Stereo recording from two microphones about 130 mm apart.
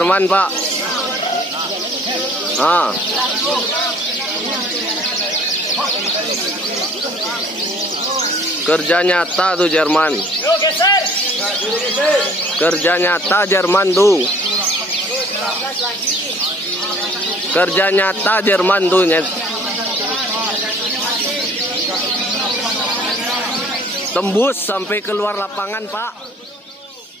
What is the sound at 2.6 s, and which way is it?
A man's voice, 10° left (ahead or behind).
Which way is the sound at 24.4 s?
15° left (ahead or behind).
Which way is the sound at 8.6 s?
10° left (ahead or behind).